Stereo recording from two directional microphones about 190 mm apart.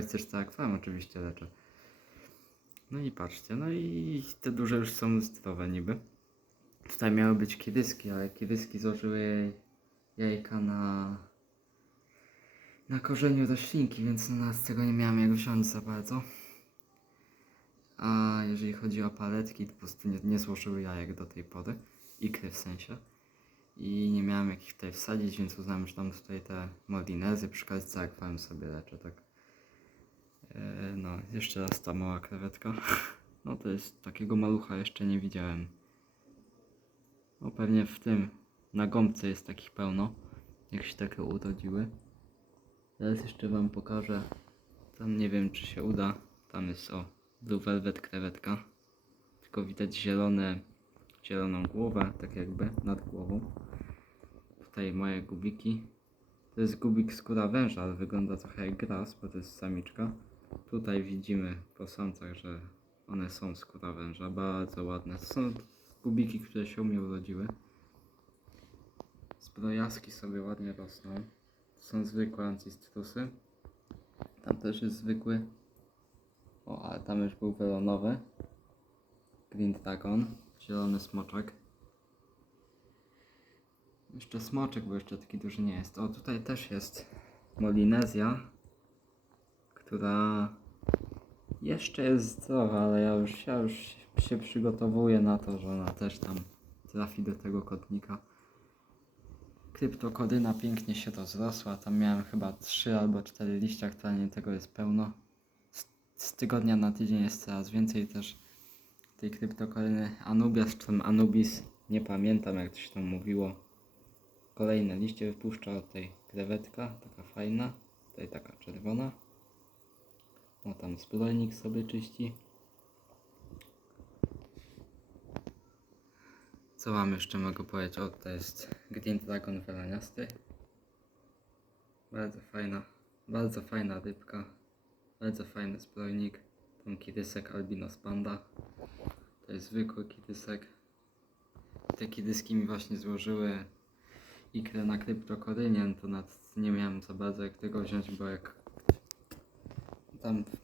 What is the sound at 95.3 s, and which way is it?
Speech, 10° left (ahead or behind).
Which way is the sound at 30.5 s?
10° right (ahead or behind).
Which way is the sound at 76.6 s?
15° left (ahead or behind).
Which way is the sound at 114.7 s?
10° left (ahead or behind).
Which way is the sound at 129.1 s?
Centre (ahead or behind).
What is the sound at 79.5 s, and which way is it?
Speech, 10° left (ahead or behind).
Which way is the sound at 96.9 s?
10° right (ahead or behind).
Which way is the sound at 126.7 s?
5° right (ahead or behind).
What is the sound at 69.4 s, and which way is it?
Speech, 5° left (ahead or behind).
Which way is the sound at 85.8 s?
10° left (ahead or behind).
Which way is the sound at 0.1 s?
20° right (ahead or behind).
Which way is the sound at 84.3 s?
Centre (ahead or behind).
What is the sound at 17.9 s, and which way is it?
Speech, 20° right (ahead or behind).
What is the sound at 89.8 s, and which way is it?
Speech, 5° left (ahead or behind).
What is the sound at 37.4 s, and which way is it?
Speech, 5° right (ahead or behind).